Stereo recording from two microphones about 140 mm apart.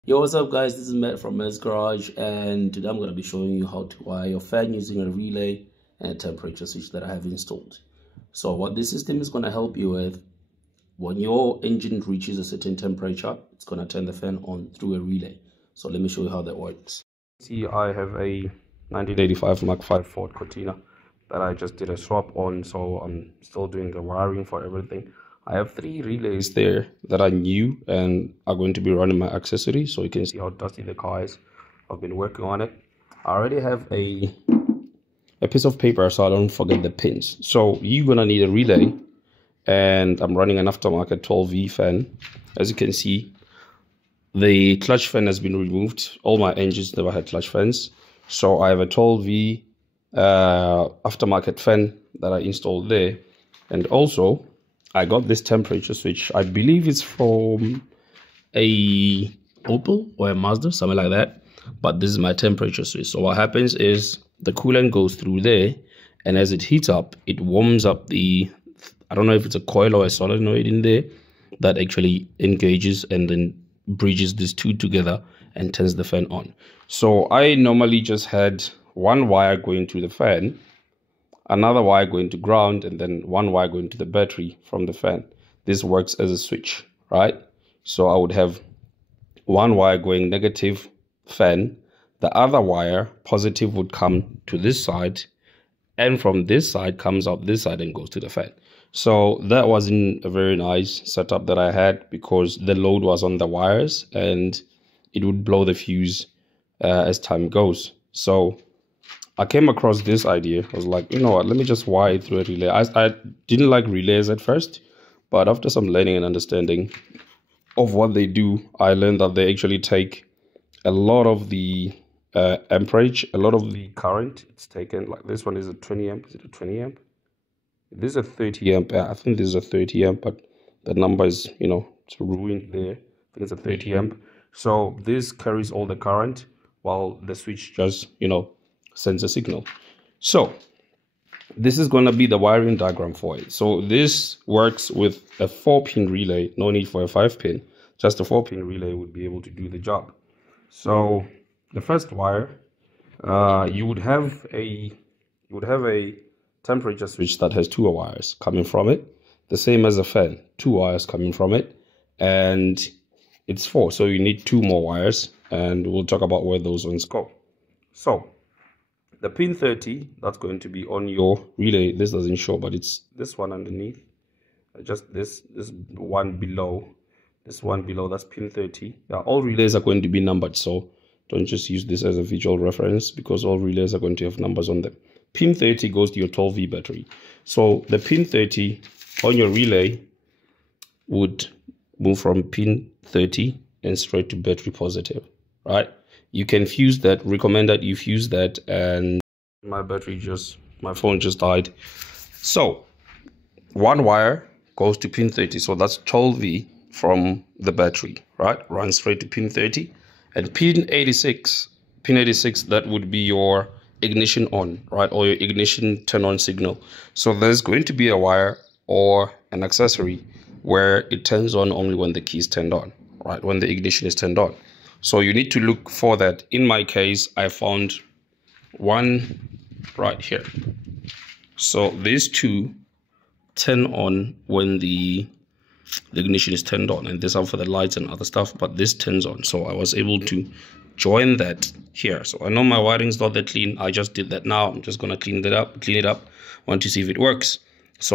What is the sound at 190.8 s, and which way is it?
Clicking, 5° left (ahead or behind).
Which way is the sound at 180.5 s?
10° left (ahead or behind).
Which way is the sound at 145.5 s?
10° left (ahead or behind).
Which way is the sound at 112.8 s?
Centre (ahead or behind).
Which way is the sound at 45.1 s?
5° left (ahead or behind).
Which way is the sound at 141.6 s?
10° right (ahead or behind).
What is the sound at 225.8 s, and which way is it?
Speech, 5° right (ahead or behind).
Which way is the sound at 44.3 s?
10° left (ahead or behind).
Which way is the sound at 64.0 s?
15° left (ahead or behind).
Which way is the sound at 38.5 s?
5° left (ahead or behind).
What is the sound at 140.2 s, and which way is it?
Speech, 5° right (ahead or behind).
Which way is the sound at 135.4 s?
Centre (ahead or behind).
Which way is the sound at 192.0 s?
Centre (ahead or behind).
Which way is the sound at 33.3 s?
20° left (ahead or behind).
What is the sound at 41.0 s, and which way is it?
Speech, centre (ahead or behind).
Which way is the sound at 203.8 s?
5° right (ahead or behind).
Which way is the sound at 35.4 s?
10° left (ahead or behind).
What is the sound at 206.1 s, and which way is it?
Speech, 10° left (ahead or behind).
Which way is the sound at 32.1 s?
15° left (ahead or behind).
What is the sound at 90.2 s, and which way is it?
Speech, 5° right (ahead or behind).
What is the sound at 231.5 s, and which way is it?
Speech, centre (ahead or behind).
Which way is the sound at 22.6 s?
Centre (ahead or behind).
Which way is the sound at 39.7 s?
15° left (ahead or behind).